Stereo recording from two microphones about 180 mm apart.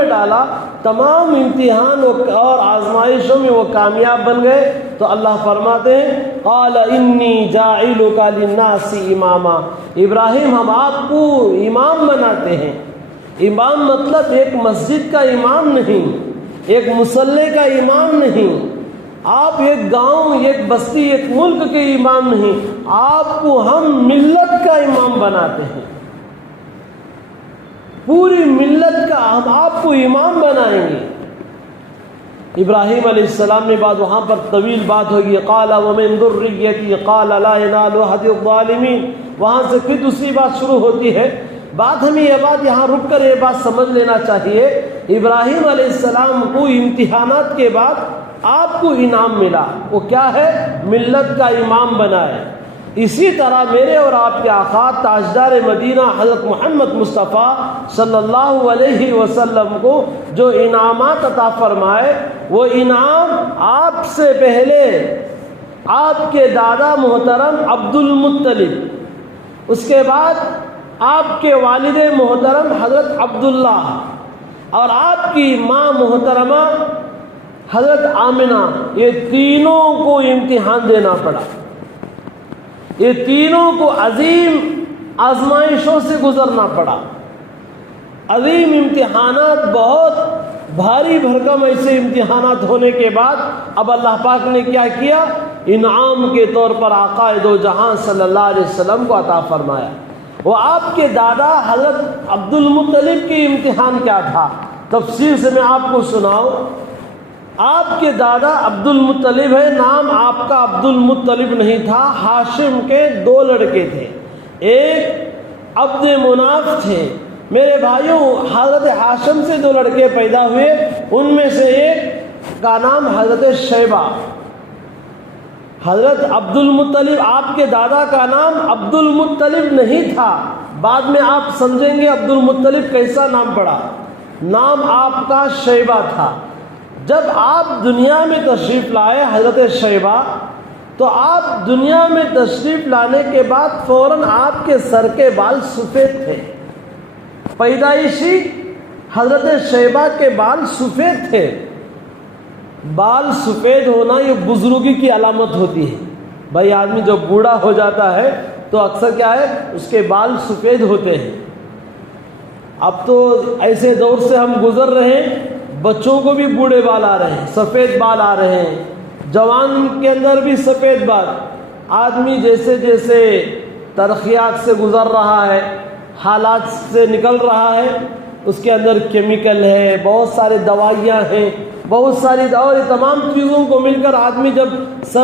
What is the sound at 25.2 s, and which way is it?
A man's voice, 30° right (ahead or behind).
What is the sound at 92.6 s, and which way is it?
A man's voice, 35° right (ahead or behind).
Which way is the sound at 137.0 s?
30° right (ahead or behind).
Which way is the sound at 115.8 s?
35° right (ahead or behind).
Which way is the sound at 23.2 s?
35° right (ahead or behind).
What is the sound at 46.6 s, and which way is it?
A woman's voice, 40° right (ahead or behind).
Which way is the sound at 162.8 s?
40° right (ahead or behind).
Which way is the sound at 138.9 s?
35° right (ahead or behind).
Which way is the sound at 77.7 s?
30° right (ahead or behind).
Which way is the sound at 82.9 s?
25° right (ahead or behind).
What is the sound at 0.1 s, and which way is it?
A man's voice, 25° right (ahead or behind).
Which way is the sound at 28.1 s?
30° right (ahead or behind).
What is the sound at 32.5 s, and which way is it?
A man's voice, 35° right (ahead or behind).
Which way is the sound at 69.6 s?
35° right (ahead or behind).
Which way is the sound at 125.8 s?
35° right (ahead or behind).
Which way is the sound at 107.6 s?
35° right (ahead or behind).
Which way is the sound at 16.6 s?
40° right (ahead or behind).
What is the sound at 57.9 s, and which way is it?
A man's voice, 30° right (ahead or behind).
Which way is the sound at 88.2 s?
40° right (ahead or behind).